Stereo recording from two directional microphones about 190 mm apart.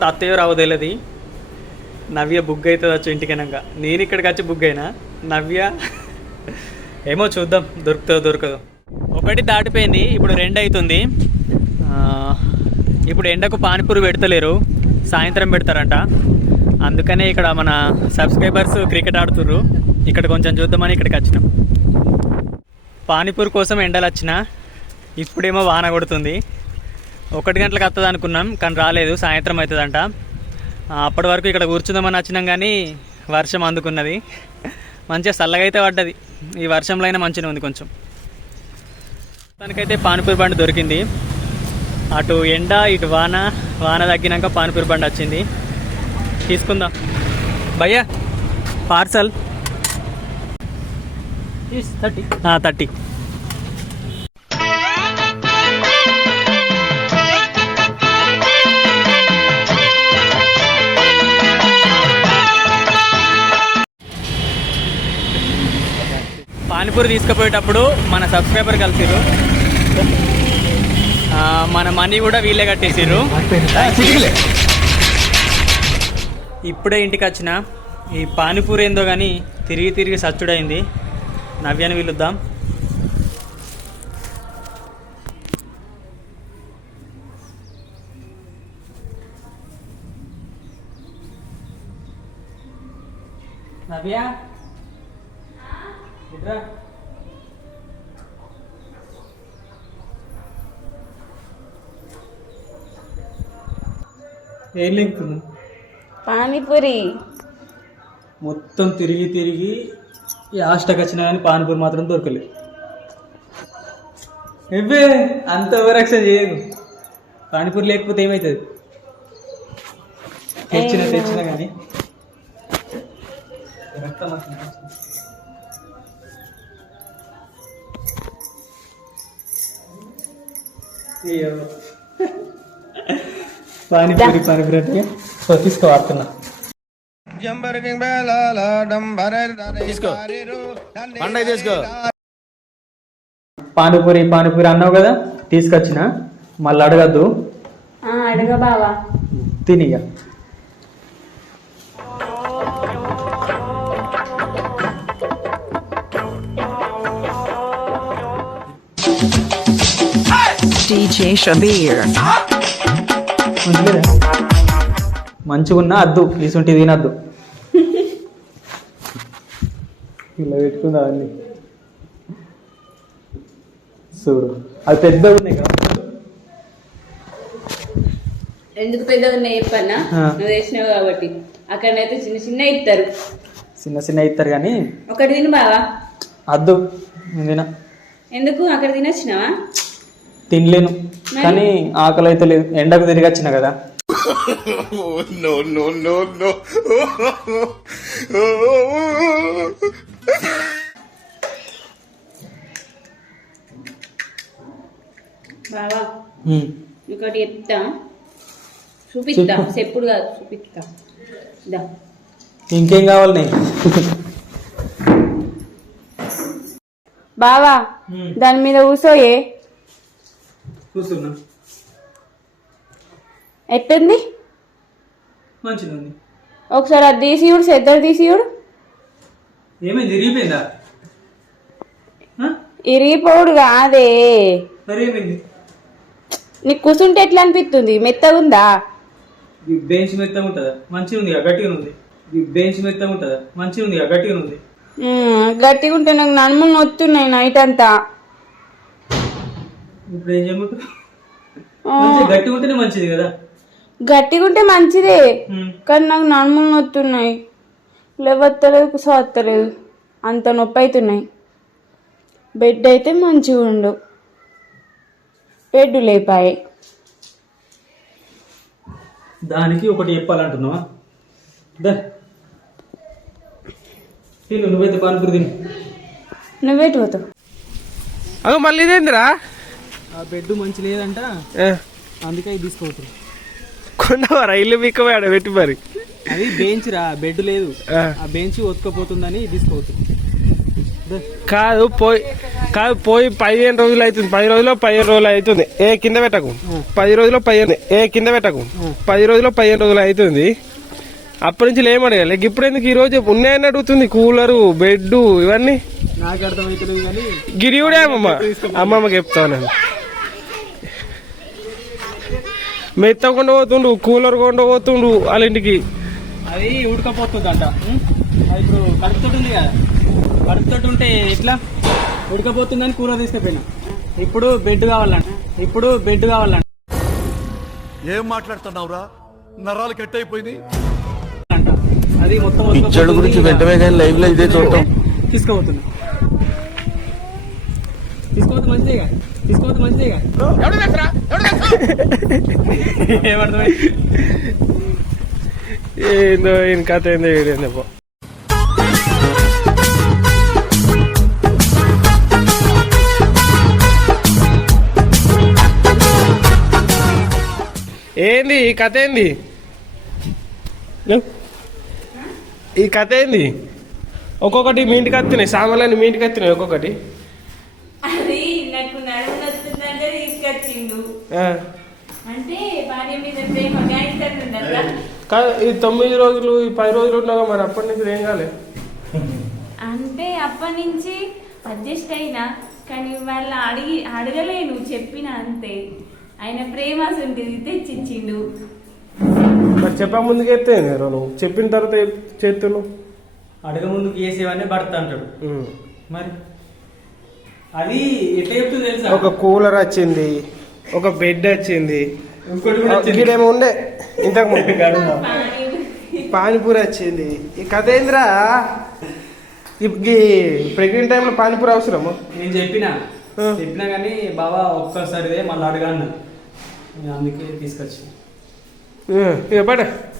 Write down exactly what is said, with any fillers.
అత్తయ్య రావు తెలియదు. నవ్య బుక్ అవుతుంది వచ్చి ఇంటికైనాక. నేను ఇక్కడికి వచ్చి బుక్ అయినా, నవ్య ఏమో చూద్దాం దొరుకుతుందో దొరకదు. ఒకటి దాటిపోయింది, ఇప్పుడు రెండు అవుతుంది. ఇప్పుడు ఎండకు పానీపూరి పెడతలేరు, సాయంత్రం పెడతారంట. అందుకనే ఇక్కడ మన సబ్స్క్రైబర్స్ క్రికెట్ ఆడుతుర్రు. ఇక్కడ కొంచెం చూద్దామని ఇక్కడికి వచ్చినాం. పానీపూరి కోసం ఎండలు వచ్చిన, ఇప్పుడేమో వాన కొడుతుంది. ఒకటి గంటలకు వస్తుంది అనుకున్నాం, కానీ రాలేదు, సాయంత్రం అవుతుందంట. అప్పటి వరకు ఇక్కడ కూర్చుందామని వచ్చినాం, కానీ వర్షం అందుకున్నది. మంచిగా చల్లగా అయితే పడ్డది. ఈ వర్షంలో అయినా మంచిగా ఉంది కొంచెం. దానికైతే పానీపూరి బండి దొరికింది. అటు ఎండ ఇటు వాన, వాన తగ్గినాక పానీపూరి బండి వచ్చింది. తీసుకుందాం భయ్యా. పార్సల్ థర్టీ థర్టీ పానీపూరి తీసుకుపోయేటప్పుడు మన సబ్స్క్రైబర్ కలిసిరు. మన మనీ కూడా వీళ్ళే కట్టేసిర్రు. ఇప్పుడే ఇంటికి వచ్చిన. ఈ పానీపూరి ఏందో కానీ తిరిగి తిరిగి సచ్చుడైంది. నవ్యాన్ని పిలుద్దాం. నవ్య ఇట్రా. ఏం లేకున్నా పానీపూరి మొత్తం తిరిగి తిరిగి లాస్ట్కి వచ్చినా కానీ పానీపూరి మాత్రం దొరకలేదు. ఎవ్వే అంత ఓవరాక్షన్ చేయదు. పానీపూరి లేకపోతే ఏమవుతుంది? తెచ్చిన తెచ్చిన కానీ రక్తం పానీపూరి పానీపూరి అంటే తీసుకో వాడుతున్నా. పానీపూరి పానీపూరి అన్నావు కదా, తీసుకొచ్చిన. మళ్ళీ అడగద్దు, అడగ బావా. తినిగా డీజే షబీర్ మంచిగున్నా అద్దు, ఇసుంటి తినద్దు. ఇలా పెట్టుకుందా అన్ని చూడు. అది పెద్దగా ఉన్నాయి కదా. ఎందుకు పెద్దగా ఉన్నాయి చెప్పన్నా, నువ్వు వేసినావు కాబట్టి. అక్కడైతే చిన్న చిన్న ఇస్తారు, చిన్న చిన్న ఇస్తారు కానీ ఒకటి తిను బావా. అద్దు తిన. ఎందుకు? అక్కడ తినొచ్చినావా? తినలేను కానీ ఆకలి అయితే లేదు. ఎండకు తిరిగి వచ్చిన కదా. బావా ఇంకోటి చెప్తా, చూపిస్తా. ఎప్పుడు కాదు, చూపిస్తా. ఇంకేం కావాలి బావా? దాని మీద కూసోయే. కూర్చున్నా. ఎట్టుంది? మంచిగా ఉంది. ఒకసారి అది తీసి చూడు, సెద్దరు తీసి చూడు. ఏమైంది, ఇరిగిపోయిందా? ఇరిగిపోడు కాదే, నీకు కూర్చుంటే ఎట్లా అనిపిస్తుంది? మెత్తగా ఉందా? బెంచ్ మెత్తగా ఉంటుందా? మంచిగా ఉంది, గట్టిగా ఉంది. బెంచ్ మెత్తగా ఉంటుందా? మంచిగా ఉంది, గట్టిగా ఉంది. గట్టిగా ఉంటే నాకు నడుములు నొత్తున్నాయి నైట్ అంతా. ఇప్పుడు ఏం చేయమంటావు? గట్టిగా ఉంటేనే మంచిది కదా. గట్టిగా ఉంటే మంచిదే, కానీ నాకు నడుములు నొత్తున్నాయి. లేవత్తలేదు, కుసవత్తలేదు, అంత నొప్పి అవుతున్నాయి. బెడ్ అయితే మంచిగా ఉండు, బెడ్ లేపాయి. దానికి ఒకటి చెప్పాలంటున్నావా? తిను, నువ్వైతే పానీపూరి తిను. నువ్వేటి పోతావు? అదో మళ్ళీ ఇదేందిరా? ఆ బెడ్ మంచి లేదంట, అందుకే తీసుకోవచ్చు. కొన్నావా? రైలు మీకు పెట్టి మరి. అది బెంచ్ రా, బెడ్ లేదు. ఆ బెంచ్ ఒత్తుకపోతుందని తీసుకోవచ్చు. కాదు పోయి కాదు పోయి పదిహేను రోజులు అవుతుంది. పది రోజులు పదిహేను రోజులు అవుతుంది. ఏ కింద పెట్టకు. పది రోజులు పదిహేను ఏ కింద పెట్టకు. పది రోజులు పదిహేను రోజులు అవుతుంది. అప్పటి నుంచి ఏమడగాలి. ఇప్పుడు ఎందుకు ఈ రోజు ఉన్నాయని అడుగుతుంది. కూలరు, బెడ్, ఇవన్నీ నాకు అర్థమవుతుంది. కానీ గిరియుడే అమ్మమ్మ అమ్మమ్మకి చెప్తాను నేను. మెత్త కొండ పోతుండు, కూలర్ కొండ పోతుండు వాళ్ళ ఇంటికి. అది ఉడకపోతుంది అంట. అది ఇప్పుడు కడుపుతుంది కదా, కడుపుతోటి ఉంటే ఎట్లా ఉడకపోతుందని కూలర్ తీసుకుపోయినా. ఇప్పుడు బెడ్ కావాలంట. ఇప్పుడు బెడ్ కావాలంట. ఏం మాట్లాడుతున్నావురా? నరాలు కట్ అయిపోయింది అంట. అది మొత్తం గురించి వెంటనే లైవ్ లో ఇదే చూడటం. తీసుకోబోతున్నా, తీసుకోవద్దు మంచిదేగా, తీసుకోవద్దు మంచిదేగా. ఏమర్థమై ఏందో ఈయన కథ ఏందో ఏడేందో. ఏంది ఈ కథ? ఏంది ఈ కథ? ఏంది? ఒక్కొక్కటి మీ ఇంటికి వస్తున్నాయి, సామాన్లన్నీ మీ ఇంటికి వస్తున్నాయి ఒక్కొక్కటి. అది నాకు నడుము నొస్తుందంటే తీసుకొచ్చిండు. అంటే భార్య మీద ప్రేమ కాదు. ఈ తొమ్మిది రోజులు ఈ పది రోజులు ఉన్నాగా, మరి అప్పటి నుంచి ఏం కాలే? అంటే అప్పటి నుంచి అడ్జస్ట్ అయినా, కానీ వాళ్ళ అడిగి అడగలేను, చెప్పిన అంతే. ఆయన ప్రేమ ఉంటుంది, తెచ్చిచ్చిండు. మరి చెప్పా ముందుకు ఎత్తే నువ్వు చెప్పిన తర్వాత చేతులు అడగ ముందుకు వేసేవన్నీ భర్త అంటాడు. మరి అది ఎట్లా చెప్తుంది తెలుసా? ఒక కూలర్ వచ్చింది, ఒక బెడ్ వచ్చింది, ఇంకోటి ఉండే ఇంతకు ముందు పానీపూరి వచ్చింది. ఈ కథ ఏంద్రా? ప్రెగ్నెంట్ టైంలో పానీపూరి అవసరము? నేను చెప్పినా చెప్పినా కానీ బాబా ఒక్కసారి మళ్ళీ అడగాను, అందుకే తీసుకొచ్చి. ఇక పడ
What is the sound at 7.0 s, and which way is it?
A man's voice, 5° left (ahead or behind).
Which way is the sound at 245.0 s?
20° left (ahead or behind).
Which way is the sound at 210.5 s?
55° right (ahead or behind).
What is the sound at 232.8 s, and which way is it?
A woman's voice, 20° left (ahead or behind).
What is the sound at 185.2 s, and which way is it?
A woman's voice, 50° right (ahead or behind).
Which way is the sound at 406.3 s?
Centre (ahead or behind).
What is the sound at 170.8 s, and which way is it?
A man's voice, 20° right (ahead or behind).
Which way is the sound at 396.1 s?
10° left (ahead or behind).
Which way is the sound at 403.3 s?
20° left (ahead or behind).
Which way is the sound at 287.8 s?
10° left (ahead or behind).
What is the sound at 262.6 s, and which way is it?
Speech, 20° left (ahead or behind).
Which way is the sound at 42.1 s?
Centre (ahead or behind).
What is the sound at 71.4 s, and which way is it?
Vehicle, centre (ahead or behind).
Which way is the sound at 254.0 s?
20° left (ahead or behind).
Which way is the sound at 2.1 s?
5° left (ahead or behind).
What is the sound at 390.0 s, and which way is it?
A man's voice, 10° right (ahead or behind).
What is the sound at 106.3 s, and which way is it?
A man's voice, 35° left (ahead or behind).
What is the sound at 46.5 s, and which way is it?
Speech, 5° left (ahead or behind).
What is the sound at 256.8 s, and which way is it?
A woman's voice, 15° left (ahead or behind).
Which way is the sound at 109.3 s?
20° left (ahead or behind).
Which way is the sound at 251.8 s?
30° left (ahead or behind).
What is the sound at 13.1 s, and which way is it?
A man's voice, 5° left (ahead or behind).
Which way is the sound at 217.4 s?
10° left (ahead or behind).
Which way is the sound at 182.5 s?
45° right (ahead or behind).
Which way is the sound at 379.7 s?
5° left (ahead or behind).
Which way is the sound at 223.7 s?
20° left (ahead or behind).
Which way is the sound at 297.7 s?
10° left (ahead or behind).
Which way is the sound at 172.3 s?
25° right (ahead or behind).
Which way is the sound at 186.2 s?
15° right (ahead or behind).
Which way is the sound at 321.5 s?
20° left (ahead or behind).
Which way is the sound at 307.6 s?
Centre (ahead or behind).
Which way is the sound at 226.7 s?
25° left (ahead or behind).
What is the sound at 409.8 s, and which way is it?
Speech, 15° left (ahead or behind).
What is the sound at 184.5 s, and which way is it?
A man's voice, 15° right (ahead or behind).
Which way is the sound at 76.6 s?
10° left (ahead or behind).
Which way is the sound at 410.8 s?
30° left (ahead or behind).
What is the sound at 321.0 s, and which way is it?
Speech, 40° left (ahead or behind).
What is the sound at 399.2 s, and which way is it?
A man's voice, centre (ahead or behind).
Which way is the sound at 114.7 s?
Centre (ahead or behind).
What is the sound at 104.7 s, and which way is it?
A man's voice, 50° left (ahead or behind).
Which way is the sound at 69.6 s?
60° left (ahead or behind).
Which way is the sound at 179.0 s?
55° right (ahead or behind).